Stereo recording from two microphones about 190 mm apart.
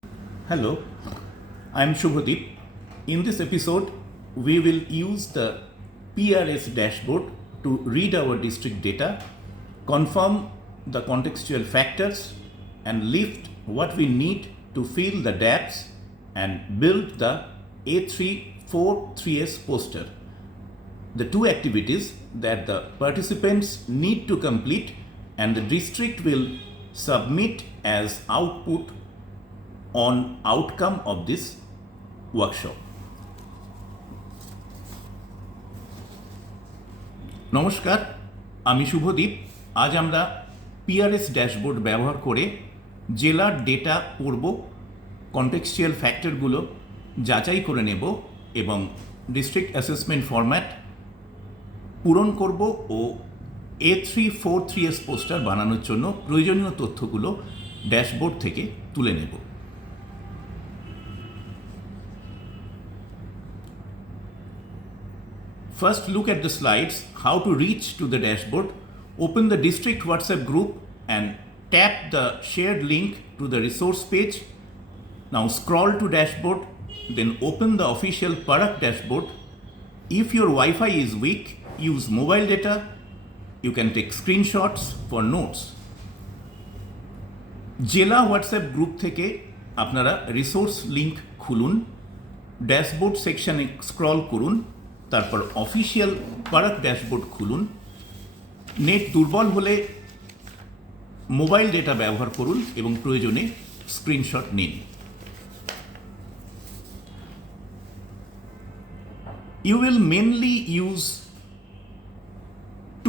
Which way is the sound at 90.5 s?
25° left (ahead or behind).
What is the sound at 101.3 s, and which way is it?
Speech, 25° left (ahead or behind).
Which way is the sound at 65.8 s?
25° left (ahead or behind).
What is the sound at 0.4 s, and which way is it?
A man's voice, 20° left (ahead or behind).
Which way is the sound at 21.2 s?
20° left (ahead or behind).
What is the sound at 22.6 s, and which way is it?
Speech, 20° left (ahead or behind).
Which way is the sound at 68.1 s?
25° left (ahead or behind).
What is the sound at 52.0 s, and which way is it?
Speech, 25° left (ahead or behind).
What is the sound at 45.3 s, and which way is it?
A man's voice, 20° left (ahead or behind).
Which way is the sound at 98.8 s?
25° left (ahead or behind).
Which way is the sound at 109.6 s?
25° left (ahead or behind).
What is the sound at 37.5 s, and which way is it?
Speech, 25° left (ahead or behind).